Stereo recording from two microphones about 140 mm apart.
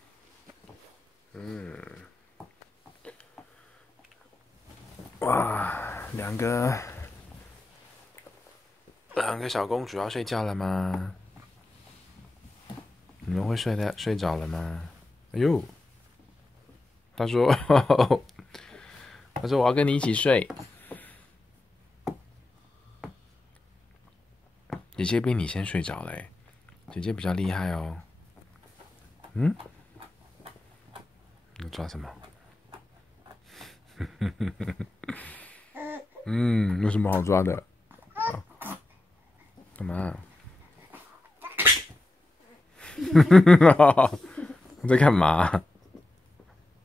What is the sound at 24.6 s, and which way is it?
Speech, 5° left (ahead or behind).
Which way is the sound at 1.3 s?
5° left (ahead or behind).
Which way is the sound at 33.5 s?
Centre (ahead or behind).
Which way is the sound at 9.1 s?
Centre (ahead or behind).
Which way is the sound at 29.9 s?
45° right (ahead or behind).